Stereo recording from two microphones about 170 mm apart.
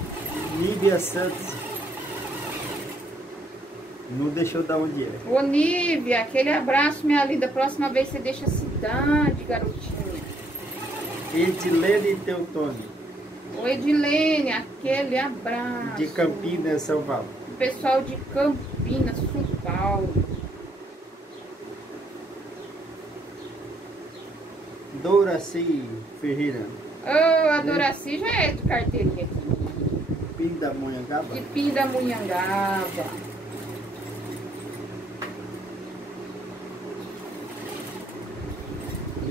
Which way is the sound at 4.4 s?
15° left (ahead or behind).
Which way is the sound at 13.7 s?
5° left (ahead or behind).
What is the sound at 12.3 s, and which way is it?
A woman's voice, 5° left (ahead or behind).